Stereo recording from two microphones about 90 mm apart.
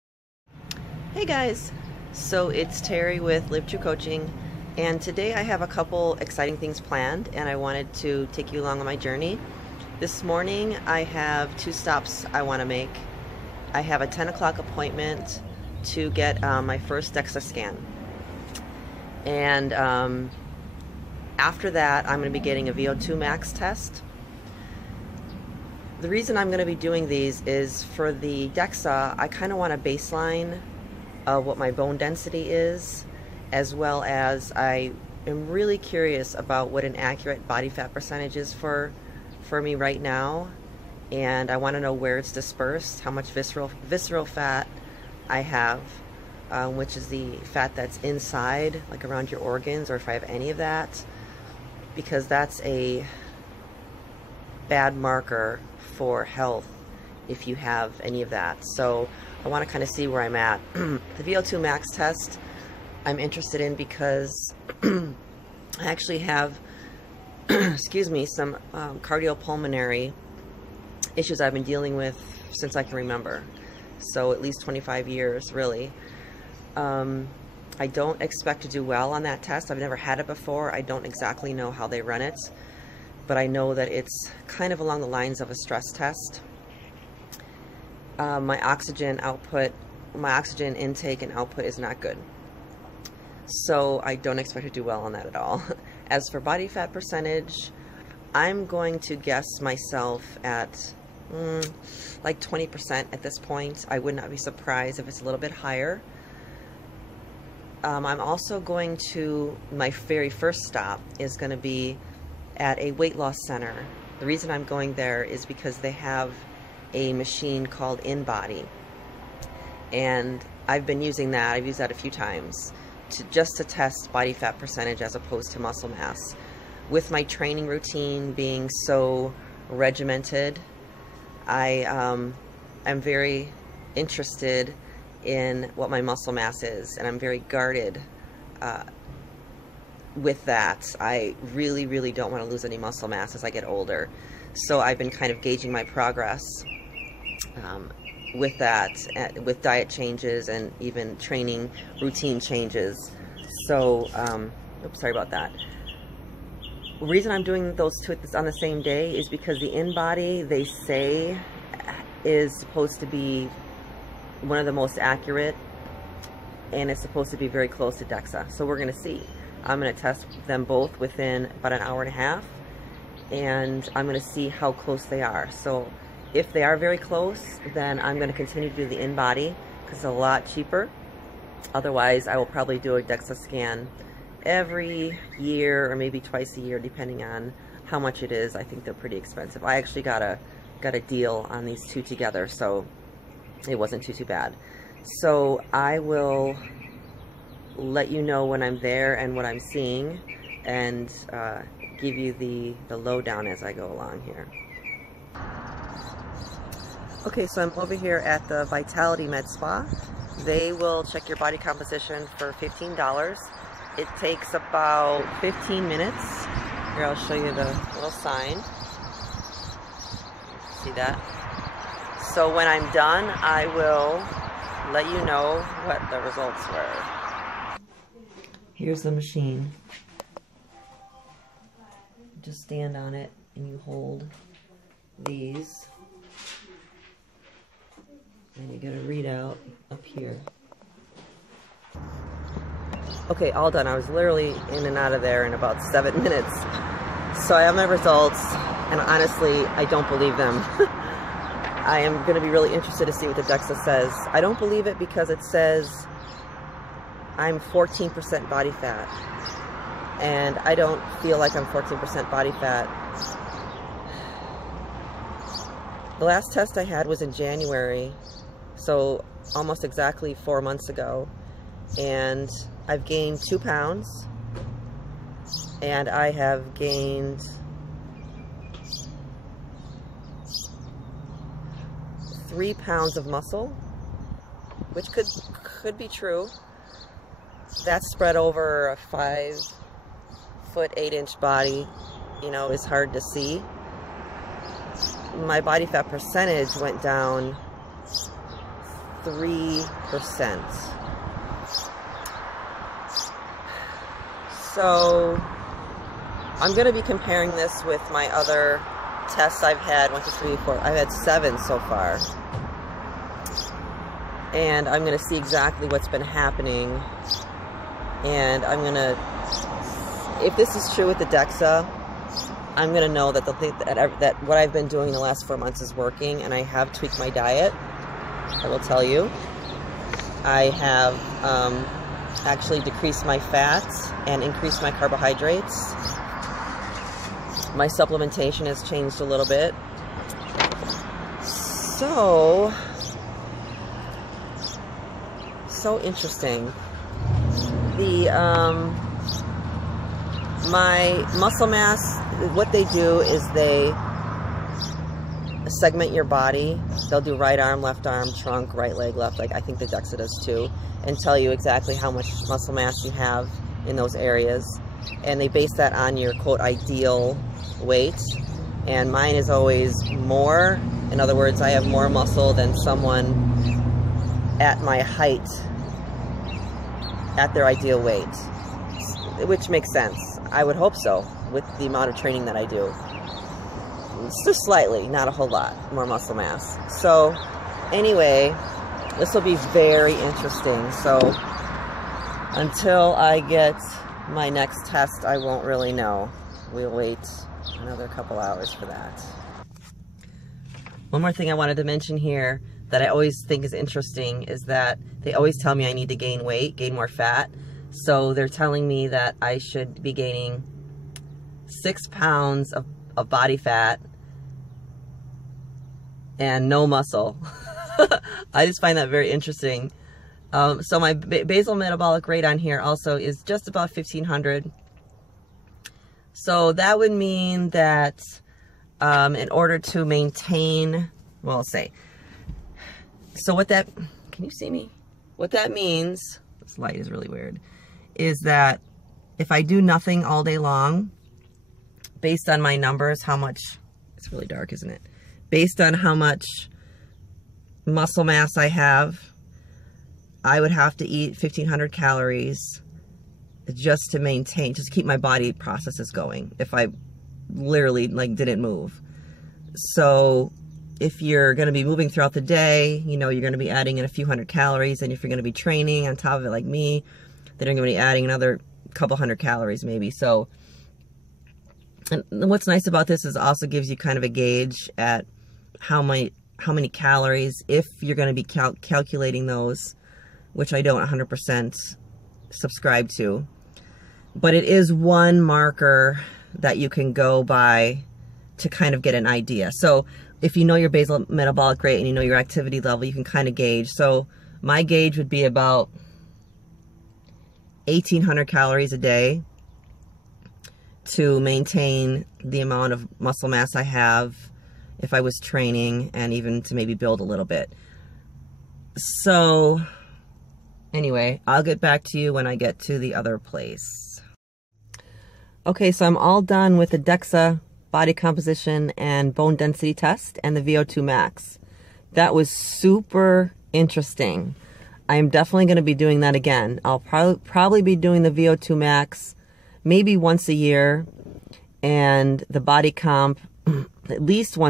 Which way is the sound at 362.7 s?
50° right (ahead or behind).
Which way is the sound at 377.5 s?
40° right (ahead or behind).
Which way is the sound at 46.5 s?
25° right (ahead or behind).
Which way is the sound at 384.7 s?
90° right.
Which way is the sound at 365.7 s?
45° right (ahead or behind).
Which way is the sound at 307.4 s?
80° right.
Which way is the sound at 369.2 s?
75° right (ahead or behind).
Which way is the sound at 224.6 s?
5° right (ahead or behind).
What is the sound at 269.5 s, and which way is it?
Speech, 25° right (ahead or behind).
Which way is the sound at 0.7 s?
5° right (ahead or behind).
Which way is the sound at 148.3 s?
25° right (ahead or behind).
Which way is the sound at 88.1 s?
20° right (ahead or behind).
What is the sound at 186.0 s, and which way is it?
Speech, 25° right (ahead or behind).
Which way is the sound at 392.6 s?
50° right (ahead or behind).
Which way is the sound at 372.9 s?
40° right (ahead or behind).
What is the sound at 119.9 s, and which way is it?
Speech, 25° right (ahead or behind).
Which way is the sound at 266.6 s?
20° right (ahead or behind).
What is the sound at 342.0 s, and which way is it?
Speech, 35° right (ahead or behind).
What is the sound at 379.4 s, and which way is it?
Speech, 60° right (ahead or behind).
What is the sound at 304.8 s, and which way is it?
Speech, 45° right (ahead or behind).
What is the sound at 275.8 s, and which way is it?
Speech, 25° right (ahead or behind).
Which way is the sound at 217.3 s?
25° right (ahead or behind).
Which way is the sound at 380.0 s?
45° right (ahead or behind).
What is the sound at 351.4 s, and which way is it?
Speech, 65° right (ahead or behind).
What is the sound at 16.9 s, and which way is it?
Speech, 10° right (ahead or behind).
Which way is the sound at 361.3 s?
85° right.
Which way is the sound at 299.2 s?
35° right (ahead or behind).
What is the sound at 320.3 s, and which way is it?
Speech, 45° right (ahead or behind).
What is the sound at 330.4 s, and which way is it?
Speech, 40° right (ahead or behind).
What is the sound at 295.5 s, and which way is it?
Speech, 30° right (ahead or behind).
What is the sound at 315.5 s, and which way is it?
Speech, 50° right (ahead or behind).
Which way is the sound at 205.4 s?
30° right (ahead or behind).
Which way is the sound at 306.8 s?
50° right (ahead or behind).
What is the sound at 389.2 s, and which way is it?
Speech, 45° right (ahead or behind).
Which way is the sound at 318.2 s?
60° right (ahead or behind).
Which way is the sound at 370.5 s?
35° right (ahead or behind).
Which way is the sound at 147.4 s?
30° right (ahead or behind).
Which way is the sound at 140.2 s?
25° right (ahead or behind).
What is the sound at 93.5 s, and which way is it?
Speech, 25° right (ahead or behind).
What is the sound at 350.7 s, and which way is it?
Speech, 50° right (ahead or behind).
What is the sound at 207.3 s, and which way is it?
Speech, 30° right (ahead or behind).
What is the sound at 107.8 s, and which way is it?
Speech, 20° right (ahead or behind).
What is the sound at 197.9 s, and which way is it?
Speech, 25° right (ahead or behind).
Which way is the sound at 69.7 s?
20° right (ahead or behind).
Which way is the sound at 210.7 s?
25° right (ahead or behind).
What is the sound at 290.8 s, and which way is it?
Speech, 25° right (ahead or behind).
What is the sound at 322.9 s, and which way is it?
Speech, 80° right.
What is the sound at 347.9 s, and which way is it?
Speech, 55° right (ahead or behind).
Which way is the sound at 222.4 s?
20° right (ahead or behind).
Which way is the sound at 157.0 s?
15° right (ahead or behind).